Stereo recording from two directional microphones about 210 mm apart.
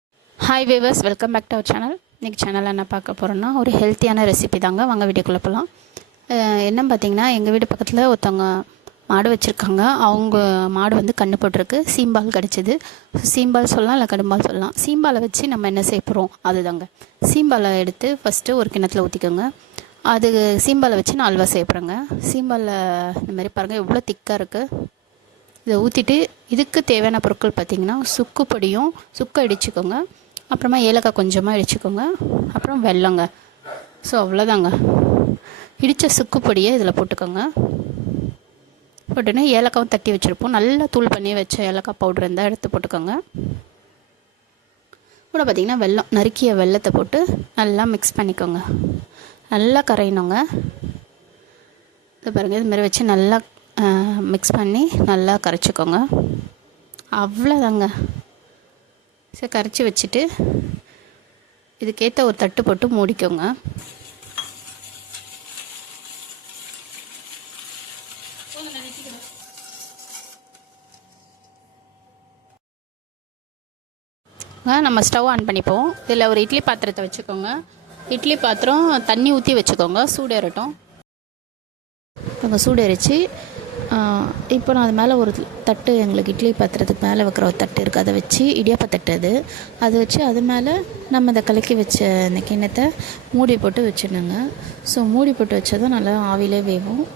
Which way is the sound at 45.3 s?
40° right (ahead or behind).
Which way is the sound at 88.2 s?
45° right (ahead or behind).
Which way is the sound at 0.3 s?
45° right (ahead or behind).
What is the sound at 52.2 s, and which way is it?
Speech, 45° right (ahead or behind).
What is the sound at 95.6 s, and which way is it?
A woman's voice, 50° right (ahead or behind).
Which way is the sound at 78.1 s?
35° right (ahead or behind).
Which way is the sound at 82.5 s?
40° right (ahead or behind).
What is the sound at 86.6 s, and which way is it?
A woman's voice, 40° right (ahead or behind).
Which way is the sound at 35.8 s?
50° right (ahead or behind).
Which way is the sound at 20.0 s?
55° right (ahead or behind).